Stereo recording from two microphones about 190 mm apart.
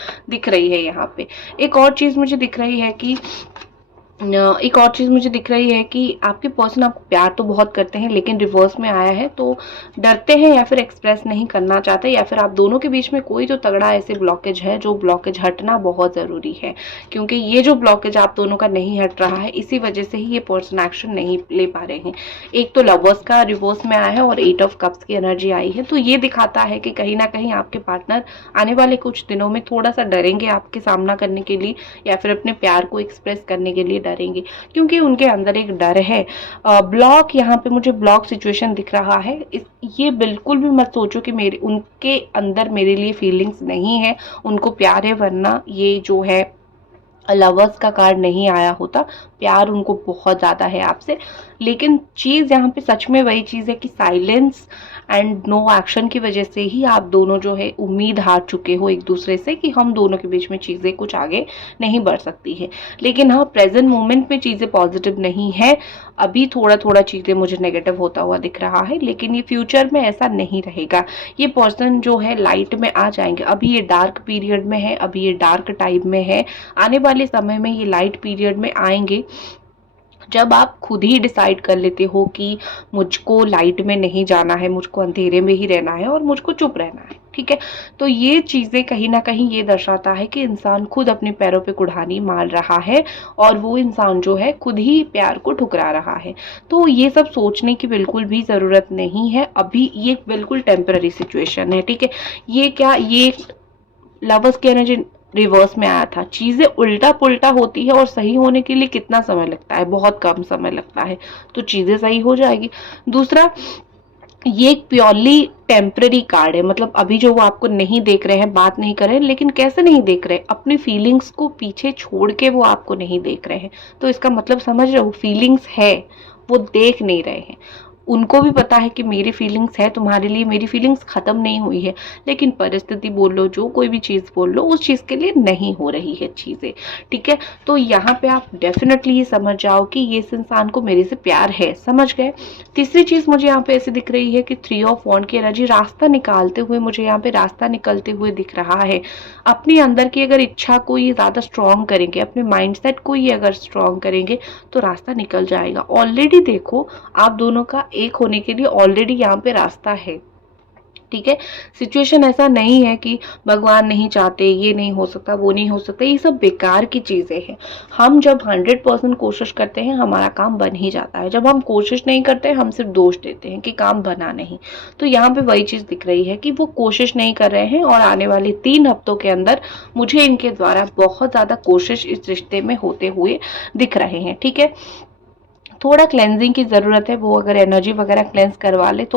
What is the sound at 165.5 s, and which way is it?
A woman's voice, 55° left (ahead or behind).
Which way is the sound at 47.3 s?
45° left (ahead or behind).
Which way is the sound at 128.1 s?
50° left (ahead or behind).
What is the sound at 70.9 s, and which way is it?
A woman's voice, 45° left (ahead or behind).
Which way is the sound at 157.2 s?
40° left (ahead or behind).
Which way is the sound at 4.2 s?
55° left (ahead or behind).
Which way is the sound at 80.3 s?
55° left (ahead or behind).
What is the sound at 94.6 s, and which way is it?
A woman's voice, 50° left (ahead or behind).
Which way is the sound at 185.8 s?
45° left (ahead or behind).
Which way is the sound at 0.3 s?
55° left (ahead or behind).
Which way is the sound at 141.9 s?
50° left (ahead or behind).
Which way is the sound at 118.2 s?
50° left (ahead or behind).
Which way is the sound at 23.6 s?
55° left (ahead or behind).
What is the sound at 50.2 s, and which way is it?
A woman's voice, 45° left (ahead or behind).